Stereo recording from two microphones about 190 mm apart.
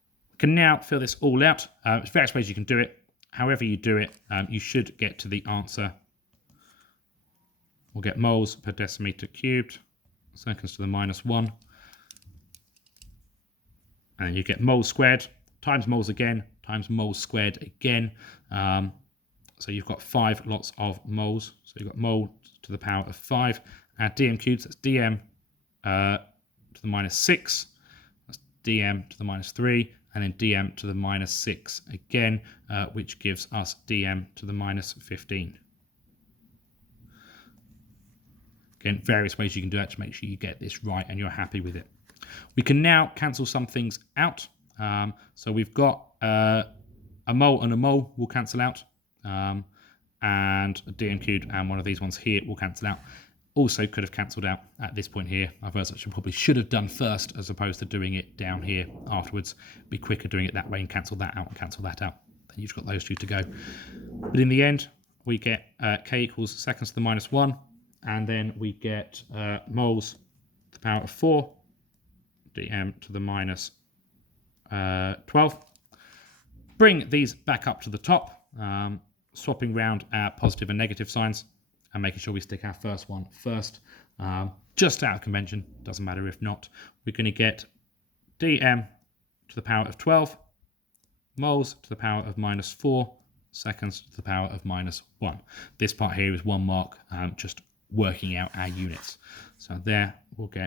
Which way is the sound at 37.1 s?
55° left (ahead or behind).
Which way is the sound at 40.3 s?
50° left (ahead or behind).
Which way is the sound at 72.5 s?
50° left (ahead or behind).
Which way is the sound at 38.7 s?
50° left (ahead or behind).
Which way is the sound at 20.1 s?
50° left (ahead or behind).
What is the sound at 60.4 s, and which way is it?
Speech, 55° left (ahead or behind).